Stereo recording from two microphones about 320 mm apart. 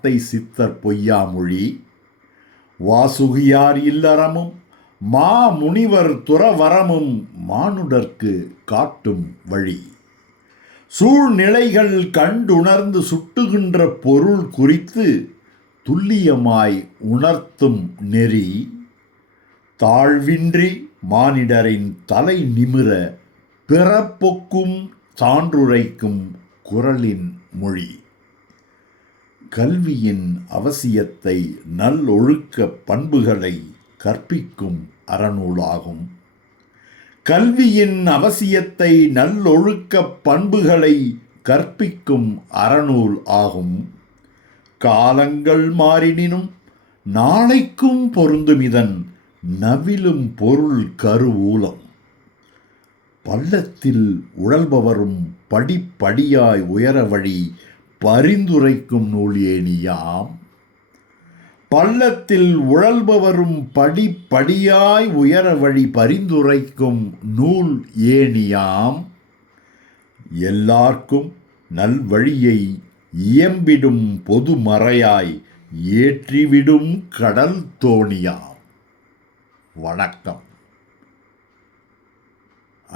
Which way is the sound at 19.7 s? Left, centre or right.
Left.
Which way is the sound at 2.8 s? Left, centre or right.
Left.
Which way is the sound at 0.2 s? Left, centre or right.
Left.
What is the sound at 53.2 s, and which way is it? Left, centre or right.
Speech, left.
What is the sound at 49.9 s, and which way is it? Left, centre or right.
Speech, left.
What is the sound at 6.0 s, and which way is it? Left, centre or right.
Speech, left.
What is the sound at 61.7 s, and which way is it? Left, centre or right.
Speech, left.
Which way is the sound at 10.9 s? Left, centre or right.
Left.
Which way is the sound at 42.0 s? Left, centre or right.
Left.